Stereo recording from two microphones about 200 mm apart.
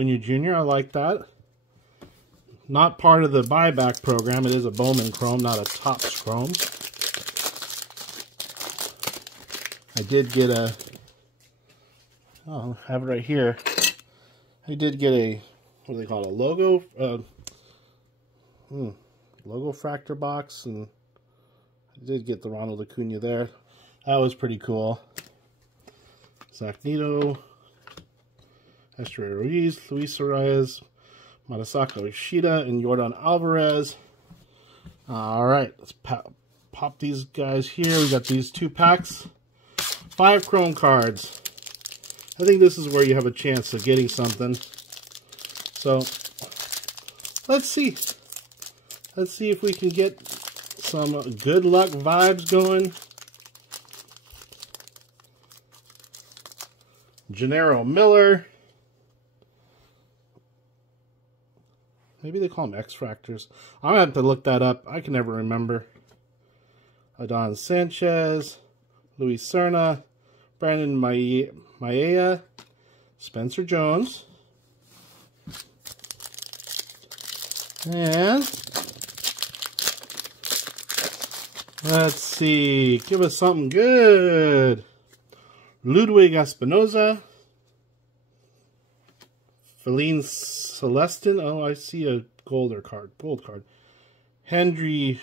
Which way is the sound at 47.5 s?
35° right (ahead or behind).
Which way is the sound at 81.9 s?
35° right (ahead or behind).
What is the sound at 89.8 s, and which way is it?
Speech, 40° right (ahead or behind).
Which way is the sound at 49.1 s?
35° right (ahead or behind).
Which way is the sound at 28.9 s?
40° right (ahead or behind).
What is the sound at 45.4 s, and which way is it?
Crumpling, 35° right (ahead or behind).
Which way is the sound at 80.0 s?
5° right (ahead or behind).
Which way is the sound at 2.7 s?
35° right (ahead or behind).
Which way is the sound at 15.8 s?
45° right (ahead or behind).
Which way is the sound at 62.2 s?
35° right (ahead or behind).